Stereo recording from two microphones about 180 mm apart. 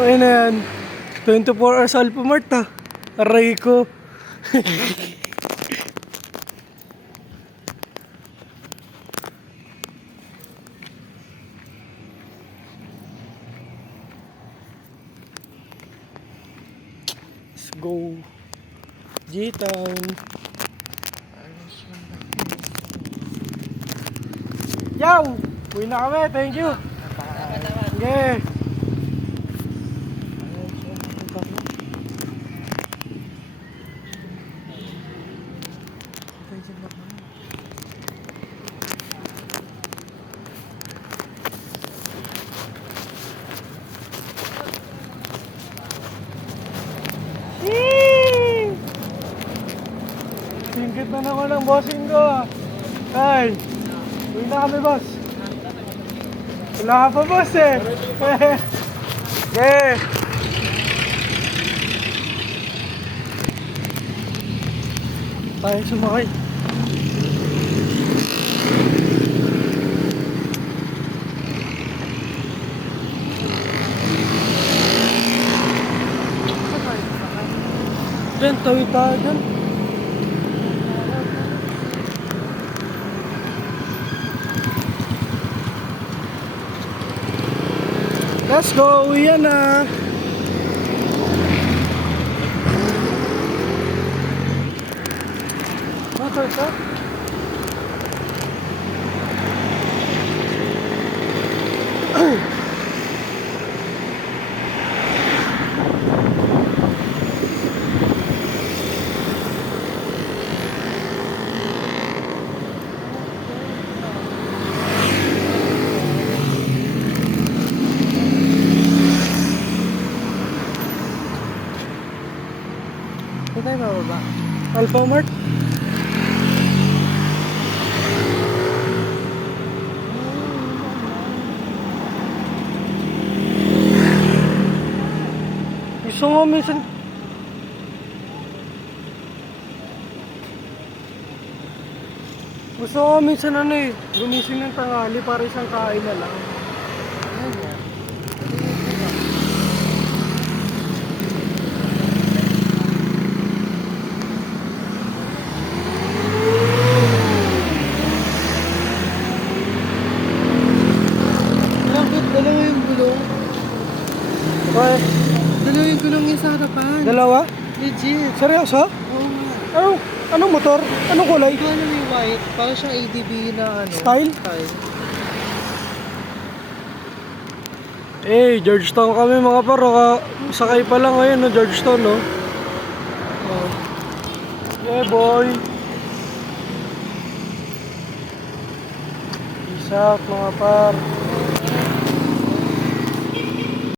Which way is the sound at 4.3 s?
25° left (ahead or behind).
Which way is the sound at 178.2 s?
5° left (ahead or behind).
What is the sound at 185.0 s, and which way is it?
Speech, 10° left (ahead or behind).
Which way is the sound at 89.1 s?
50° right (ahead or behind).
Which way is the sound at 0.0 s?
10° left (ahead or behind).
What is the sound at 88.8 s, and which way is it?
Speech, 25° right (ahead or behind).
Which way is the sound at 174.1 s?
25° right (ahead or behind).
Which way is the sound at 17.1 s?
Centre (ahead or behind).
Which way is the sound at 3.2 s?
10° right (ahead or behind).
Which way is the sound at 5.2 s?
Centre (ahead or behind).